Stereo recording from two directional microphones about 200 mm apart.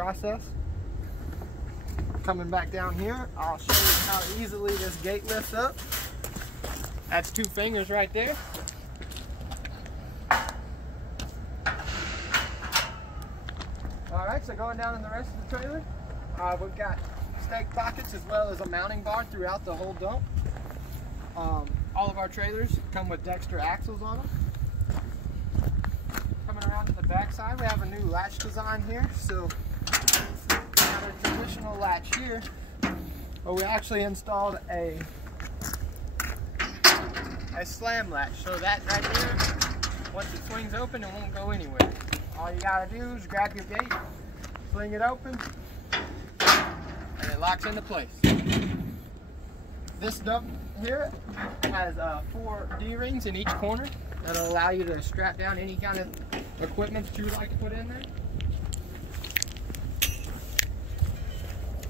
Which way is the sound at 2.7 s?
Centre (ahead or behind).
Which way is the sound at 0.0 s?
10° left (ahead or behind).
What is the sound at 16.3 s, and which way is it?
Speech, centre (ahead or behind).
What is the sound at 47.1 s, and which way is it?
Speech, 5° right (ahead or behind).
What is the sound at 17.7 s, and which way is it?
Speech, 10° right (ahead or behind).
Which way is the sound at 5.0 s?
5° left (ahead or behind).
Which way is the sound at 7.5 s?
25° right (ahead or behind).